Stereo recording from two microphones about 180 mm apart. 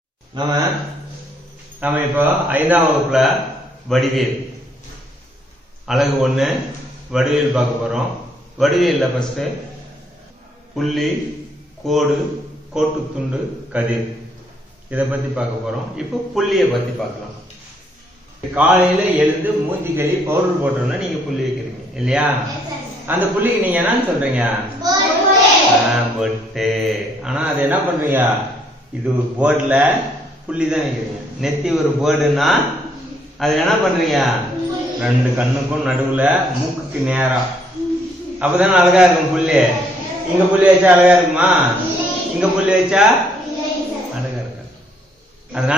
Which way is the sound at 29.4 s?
5° right (ahead or behind).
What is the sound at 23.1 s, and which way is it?
A man's voice, 10° right (ahead or behind).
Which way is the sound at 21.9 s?
5° right (ahead or behind).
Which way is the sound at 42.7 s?
5° right (ahead or behind).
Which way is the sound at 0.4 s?
25° right (ahead or behind).